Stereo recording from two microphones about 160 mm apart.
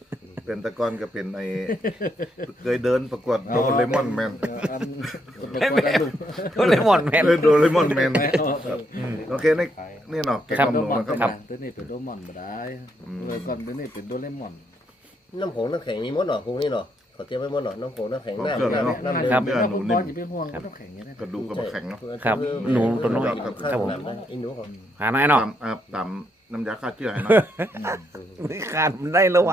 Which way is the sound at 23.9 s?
35° left (ahead or behind).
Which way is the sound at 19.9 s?
60° left (ahead or behind).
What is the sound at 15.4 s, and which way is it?
Speech, 30° left (ahead or behind).